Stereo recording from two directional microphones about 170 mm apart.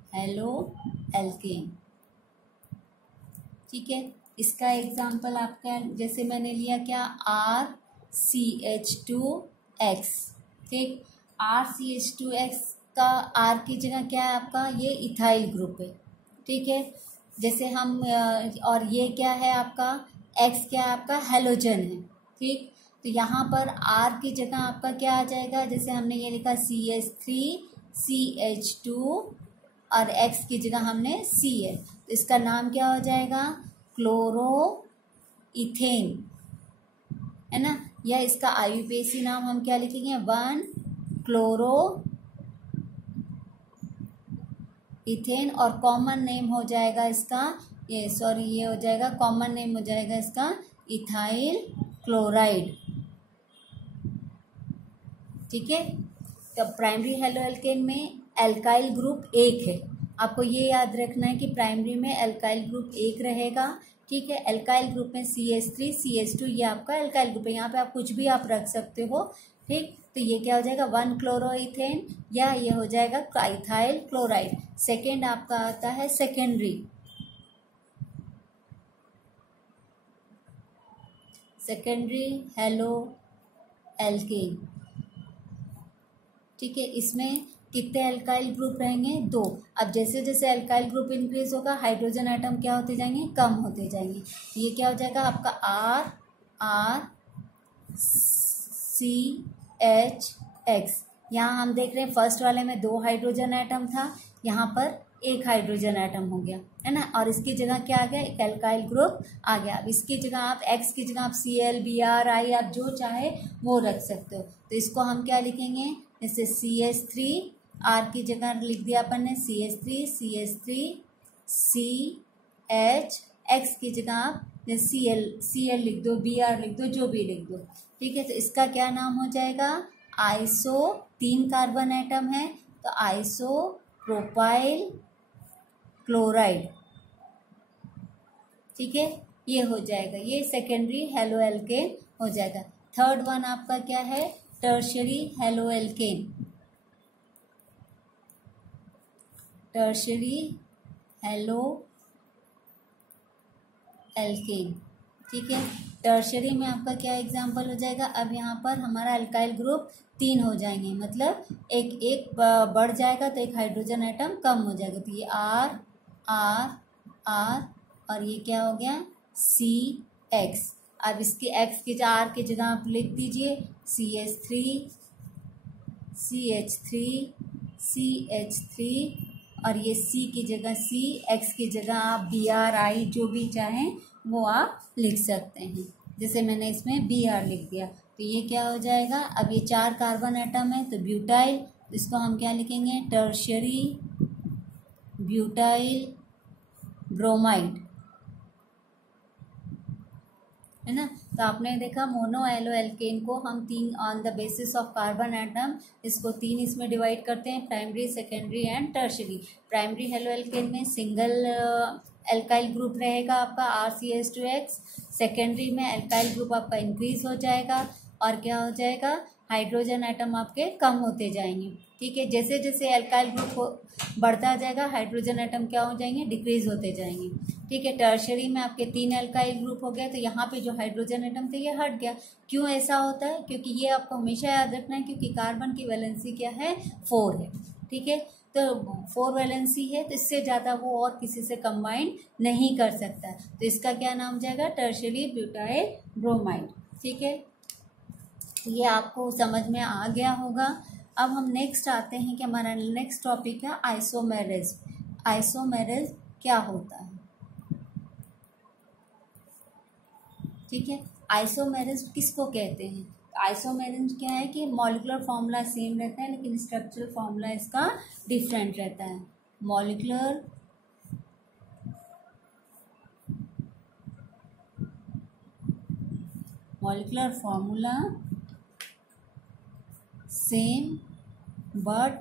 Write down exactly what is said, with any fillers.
Halo alkane, ठीक है। इसका एग्जाम्पल आपका जैसे मैंने लिया क्या, R C H two x, ठीक। R C H two x का आर की जगह क्या है आपका, ये इथाइल ग्रुप है, ठीक है। जैसे हम और ये क्या है आपका, एक्स क्या है आपका, हेलोजन है, ठीक। तो यहाँ पर आर की जगह आपका क्या आ जाएगा, जैसे हमने ये लिखा C H three C H two और एक्स की जगह हमने सी है, तो इसका नाम क्या हो जाएगा, क्लोरो इथेन, है ना। या इसका आईयूपीएसी नाम हम क्या लिखेंगे, वन क्लोरो इथेन, और कॉमन नेम हो जाएगा इसका, ये सॉरी ये हो जाएगा कॉमन नेम हो जाएगा इसका इथाइल क्लोराइड, ठीक है। तो प्राइमरी हेलो एल्केन में एल्काइल ग्रुप एक है, आपको ये याद रखना है कि प्राइमरी में एल्काइल ग्रुप एक रहेगा, ठीक है। एल्काइल ग्रुप में C H three C H two ये आपका एल्काइल ग्रुप है, यहाँ पे आप कुछ भी आप रख सकते हो, ठीक। तो ये क्या हो जाएगा, वन क्लोरोइथेन, या ये हो जाएगा इथाइल क्लोराइड। सेकेंड आपका आता है सेकेंडरी, सेकेंडरी हेलो एल्केन, ठीक है। इसमें कितने एल्काइल ग्रुप रहेंगे, दो। अब जैसे जैसे एल्काइल ग्रुप इंक्रीज होगा हाइड्रोजन आइटम क्या होते जाएंगे, कम होते जाएंगे। ये क्या हो जाएगा आपका are R C H x. यहाँ हम देख रहे हैं फर्स्ट वाले में दो हाइड्रोजन आइटम था, यहाँ पर एक हाइड्रोजन आइटम हो गया, है ना। और इसकी जगह क्या आ गया, एक एल्काइल ग्रुप आ गया। अब इसकी जगह आप एक्स की जगह आप सी एल बी आर आई आप जो चाहे वो रख सकते हो। तो इसको हम क्या लिखेंगे, जैसे सी एच थ्री, आर की जगह लिख दिया अपन ने C H three C H three C H, x की जगह आप सी एल सी एल लिख दो, बी आर लिख दो, जो भी लिख दो, ठीक है। तो इसका क्या नाम हो जाएगा, आइसो, तीन कार्बन एटम है तो आइसो प्रोपाइल क्लोराइड, ठीक है। ये हो जाएगा, ये सेकेंडरी हेलो एल्केन हो जाएगा। थर्ड वन आपका क्या है, tertiary halo alkane, tertiary halo alkane, ठीक है। टर्शियरी में आपका क्या एग्जाम्पल हो जाएगा, अब यहाँ पर हमारा अल्काइल ग्रुप तीन हो जाएंगे, मतलब एक एक बढ़ जाएगा तो एक हाइड्रोजन आइटम कम हो जाएगा। तो ये आर आर आर और ये क्या हो गया सी एक्स। अब इसके एक्स की आर की जगह आप लिख दीजिए C H three C H three C H three और ये सी की जगह सी, एक्स की जगह आप बी आर आई जो भी चाहें वो आप लिख सकते हैं। जैसे मैंने इसमें बी आर लिख दिया तो ये क्या हो जाएगा, अब ये चार कार्बन एटम है तो ब्यूटाइल, इसको हम क्या लिखेंगे टर्शियरी ब्यूटाइल ब्रोमाइड, है ना। तो आपने देखा मोनो एलो एल्केन को हम तीन on the basis of carbon atom, इसको तीन इसमें डिवाइड करते हैं, primary secondary and tertiary. Primary halo alkane में सिंगल एल्काइल ग्रुप रहेगा आपका R C H two x, secondary में एल्काइल ग्रुप आपका इंक्रीज हो जाएगा और क्या हो जाएगा हाइड्रोजन एटम आपके कम होते जाएंगे, ठीक है। जैसे जैसे एल्काइल ग्रुप बढ़ता जाएगा हाइड्रोजन एटम क्या हो जाएंगे डिक्रीज होते जाएंगे, ठीक है। टर्शियरी में आपके तीन एल्काइल ग्रुप हो गए तो यहाँ पे जो हाइड्रोजन एटम थे ये हट गया। क्यों ऐसा होता है, क्योंकि ये आपको हमेशा याद रखना है क्योंकि कार्बन की वैलेंसी क्या है फोर है, ठीक है। तो फोर वैलेंसी है तो इससे ज़्यादा वो और किसी से कंबाइन नहीं कर सकता, तो इसका क्या नाम जाएगा टर्शियरी ब्यूटाइल ब्रोमाइड, ठीक है। ये आपको समझ में आ गया होगा। अब हम नेक्स्ट आते हैं कि हमारा नेक्स्ट टॉपिक है आइसोमेरिज्म। आइसोमेरिज्म क्या होता है, ठीक है। आइसोमेरिज्म किसको कहते हैं, आइसोमेरिज्म क्या है कि मॉलिक्यूलर फॉर्मूला सेम रहता है लेकिन स्ट्रक्चरल फॉर्मूला इसका डिफरेंट रहता है। Molecular molecular formula same but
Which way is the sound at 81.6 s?
25° right (ahead or behind).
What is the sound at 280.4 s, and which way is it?
Speech, 25° right (ahead or behind).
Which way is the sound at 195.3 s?
30° right (ahead or behind).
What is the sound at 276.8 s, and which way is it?
Speech, 30° right (ahead or behind).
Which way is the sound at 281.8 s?
25° right (ahead or behind).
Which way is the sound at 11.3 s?
25° right (ahead or behind).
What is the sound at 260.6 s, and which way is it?
A woman's voice, 15° right (ahead or behind).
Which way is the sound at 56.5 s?
15° right (ahead or behind).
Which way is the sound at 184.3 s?
20° right (ahead or behind).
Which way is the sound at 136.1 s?
15° right (ahead or behind).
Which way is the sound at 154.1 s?
25° right (ahead or behind).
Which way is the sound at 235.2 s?
5° right (ahead or behind).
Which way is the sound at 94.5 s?
20° right (ahead or behind).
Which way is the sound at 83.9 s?
25° right (ahead or behind).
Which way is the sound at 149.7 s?
25° right (ahead or behind).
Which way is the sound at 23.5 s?
25° right (ahead or behind).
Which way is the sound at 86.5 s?
25° right (ahead or behind).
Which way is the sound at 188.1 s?
25° right (ahead or behind).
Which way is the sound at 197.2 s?
25° right (ahead or behind).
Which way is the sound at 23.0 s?
25° right (ahead or behind).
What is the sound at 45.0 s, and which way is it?
A woman's voice, 20° right (ahead or behind).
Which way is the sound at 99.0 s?
20° right (ahead or behind).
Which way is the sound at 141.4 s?
10° right (ahead or behind).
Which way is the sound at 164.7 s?
25° right (ahead or behind).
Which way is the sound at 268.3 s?
30° right (ahead or behind).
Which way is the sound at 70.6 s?
15° right (ahead or behind).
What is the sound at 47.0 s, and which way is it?
A woman's voice, 20° right (ahead or behind).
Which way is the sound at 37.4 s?
20° right (ahead or behind).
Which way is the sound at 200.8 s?
25° right (ahead or behind).